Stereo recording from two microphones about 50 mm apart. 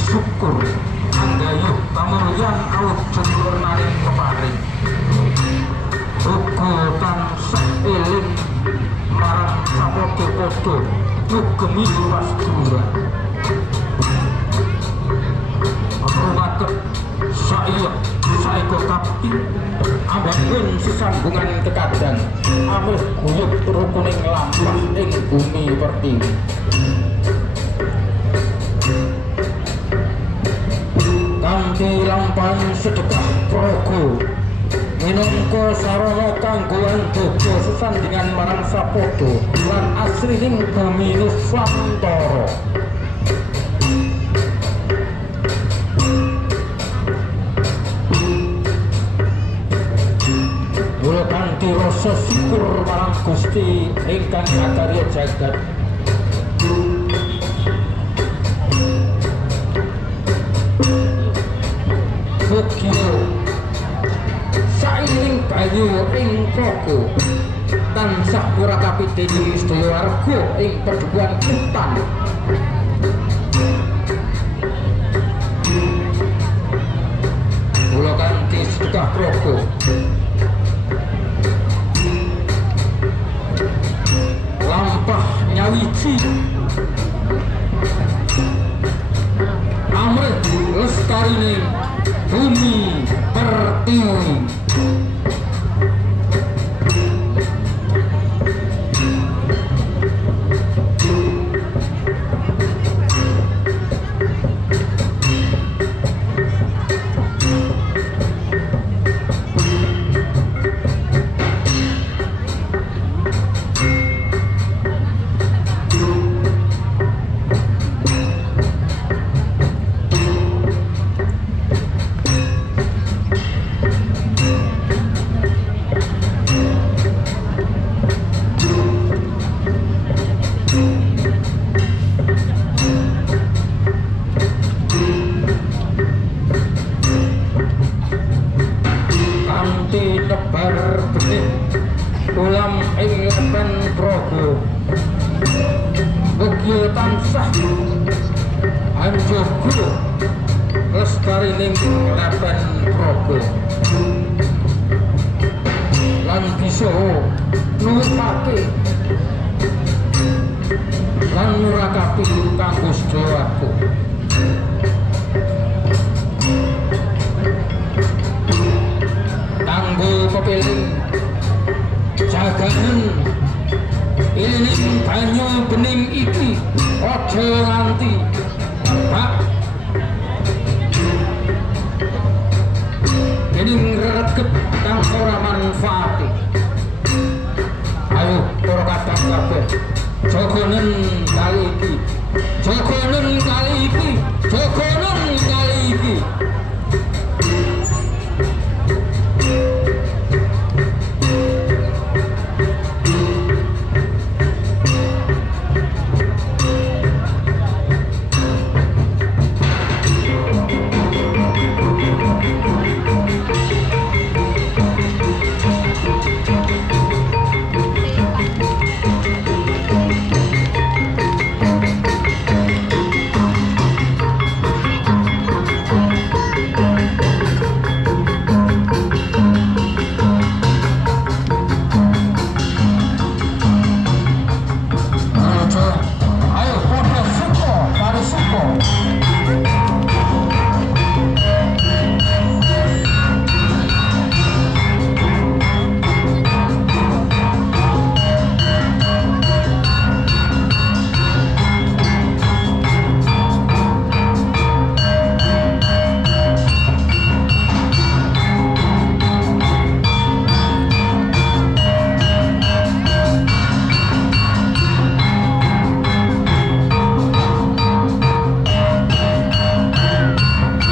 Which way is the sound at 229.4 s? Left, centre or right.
Centre.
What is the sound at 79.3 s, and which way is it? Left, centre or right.
Speech, right.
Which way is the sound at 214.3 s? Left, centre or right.
Right.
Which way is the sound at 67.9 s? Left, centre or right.
Right.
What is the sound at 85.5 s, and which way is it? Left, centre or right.
Speech, right.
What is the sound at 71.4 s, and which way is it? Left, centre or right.
Speech, right.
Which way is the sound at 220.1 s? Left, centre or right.
Centre.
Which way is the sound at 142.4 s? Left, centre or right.
Right.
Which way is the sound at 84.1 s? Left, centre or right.
Right.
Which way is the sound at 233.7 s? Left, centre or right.
Centre.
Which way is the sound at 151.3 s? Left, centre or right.
Right.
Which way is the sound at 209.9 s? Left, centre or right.
Right.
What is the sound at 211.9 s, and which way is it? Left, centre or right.
Music, right.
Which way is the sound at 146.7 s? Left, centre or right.
Right.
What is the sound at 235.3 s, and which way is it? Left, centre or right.
Music, centre.